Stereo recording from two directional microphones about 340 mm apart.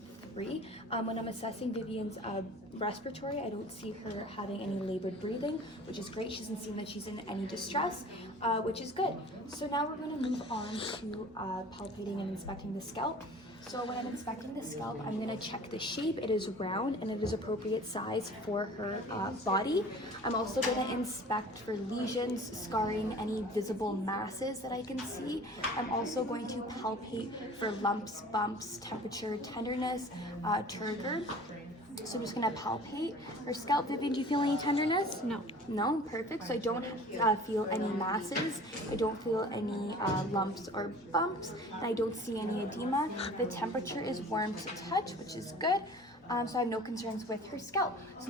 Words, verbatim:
three. Um, when I'm assessing Vivian's uh, respiratory, I don't see her having any labored breathing, which is great. She doesn't seem that she's in any distress, uh, which is good. So now we're going to move on to uh, palpating and inspecting the scalp. So when I'm inspecting the scalp, I'm going to check the shape. It is round and it is appropriate size for her uh, body. I'm also going to inspect for lesions, scarring, any visible masses that I can see. I'm also going to palpate for lumps, bumps, temperature, tenderness, uh, turgor. So I'm just going to palpate her scalp. Vivian, do you feel any tenderness? No. No? Perfect. So I don't uh, feel any masses. I don't feel any uh, lumps or bumps. And I don't see any edema. The temperature is warm to touch, which is good. Um, so I have no concerns with her scalp. So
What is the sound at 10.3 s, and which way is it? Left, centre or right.
A woman's voice, centre.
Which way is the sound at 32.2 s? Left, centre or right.
Centre.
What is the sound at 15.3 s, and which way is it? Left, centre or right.
A woman's voice, centre.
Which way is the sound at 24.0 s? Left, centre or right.
Centre.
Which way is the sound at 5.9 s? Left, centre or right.
Centre.